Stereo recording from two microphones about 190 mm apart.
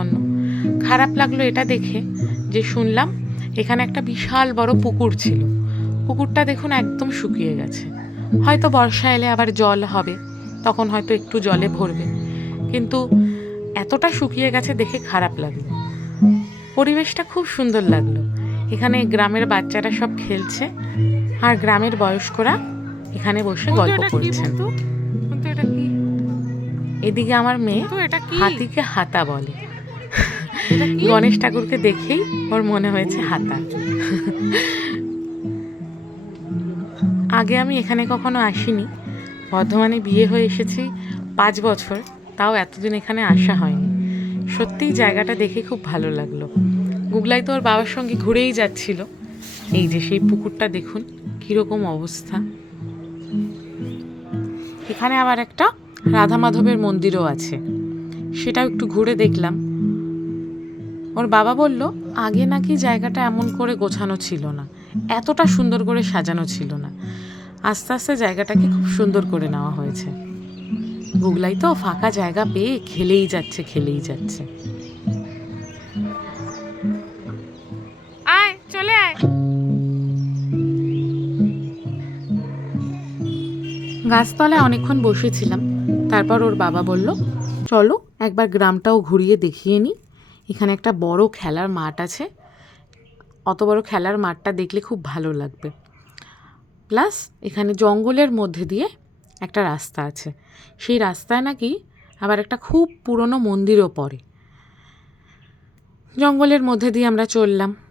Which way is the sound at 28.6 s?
5° left (ahead or behind).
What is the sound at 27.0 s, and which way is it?
Speech, 10° left (ahead or behind).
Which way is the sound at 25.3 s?
5° right (ahead or behind).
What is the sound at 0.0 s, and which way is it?
Music, 5° left (ahead or behind).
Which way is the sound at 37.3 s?
10° left (ahead or behind).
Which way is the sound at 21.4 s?
10° left (ahead or behind).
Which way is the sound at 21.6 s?
15° left (ahead or behind).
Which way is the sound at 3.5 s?
5° left (ahead or behind).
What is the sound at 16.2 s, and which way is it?
A woman's voice, centre (ahead or behind).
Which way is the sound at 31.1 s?
5° left (ahead or behind).